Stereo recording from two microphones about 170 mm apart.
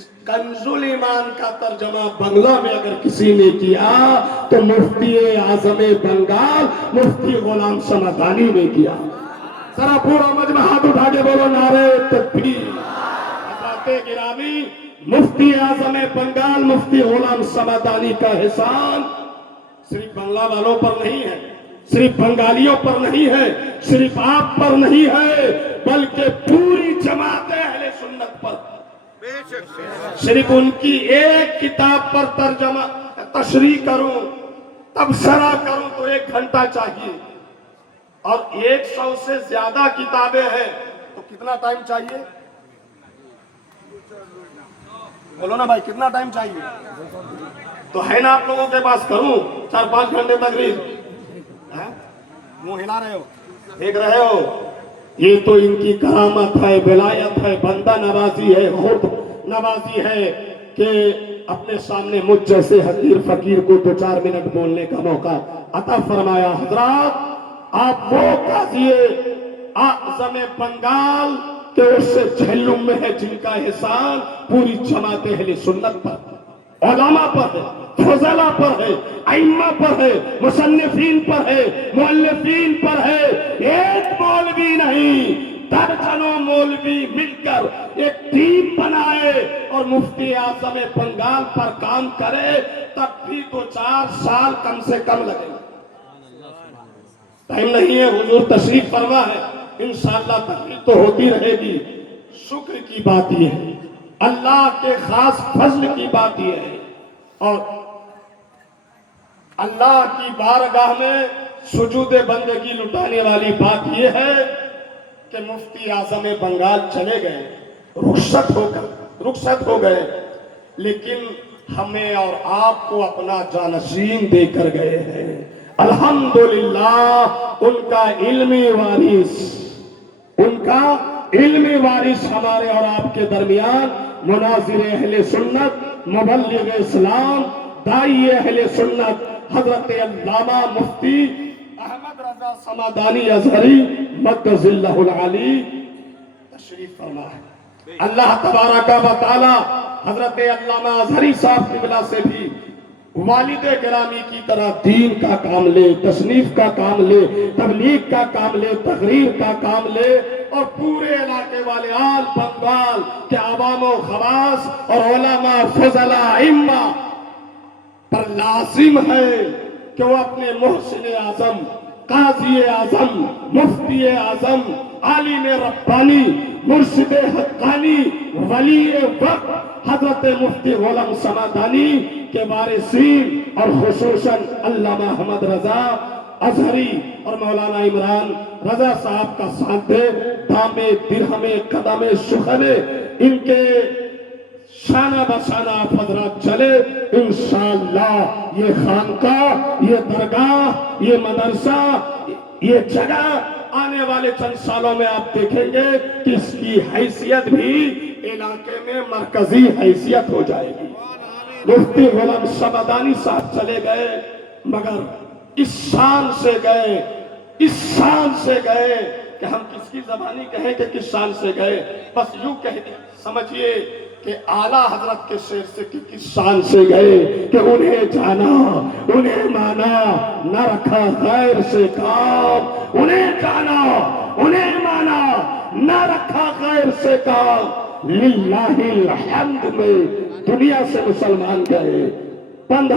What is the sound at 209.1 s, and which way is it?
A man's voice, 40° left (ahead or behind).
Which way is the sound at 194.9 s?
45° left (ahead or behind).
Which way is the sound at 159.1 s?
65° left (ahead or behind).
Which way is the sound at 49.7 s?
45° left (ahead or behind).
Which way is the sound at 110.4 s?
55° left (ahead or behind).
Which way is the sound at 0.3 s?
70° left (ahead or behind).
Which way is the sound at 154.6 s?
70° left (ahead or behind).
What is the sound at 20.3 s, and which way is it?
A man's voice, 60° left (ahead or behind).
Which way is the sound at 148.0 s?
70° left (ahead or behind).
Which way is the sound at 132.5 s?
70° left (ahead or behind).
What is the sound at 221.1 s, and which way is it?
A man's voice, 50° left (ahead or behind).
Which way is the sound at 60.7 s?
45° left (ahead or behind).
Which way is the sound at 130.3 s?
70° left (ahead or behind).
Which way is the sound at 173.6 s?
55° left (ahead or behind).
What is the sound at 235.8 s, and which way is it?
A man's voice, 55° left (ahead or behind).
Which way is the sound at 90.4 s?
60° left (ahead or behind).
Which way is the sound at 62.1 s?
50° left (ahead or behind).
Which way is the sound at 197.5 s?
40° left (ahead or behind).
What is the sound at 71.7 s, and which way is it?
A man's voice, 45° left (ahead or behind).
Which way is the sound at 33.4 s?
40° left (ahead or behind).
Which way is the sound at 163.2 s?
60° left (ahead or behind).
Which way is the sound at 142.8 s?
70° left (ahead or behind).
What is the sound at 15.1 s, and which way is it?
A man's voice, 60° left (ahead or behind).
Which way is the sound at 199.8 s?
45° left (ahead or behind).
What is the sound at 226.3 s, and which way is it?
A man's voice, 55° left (ahead or behind).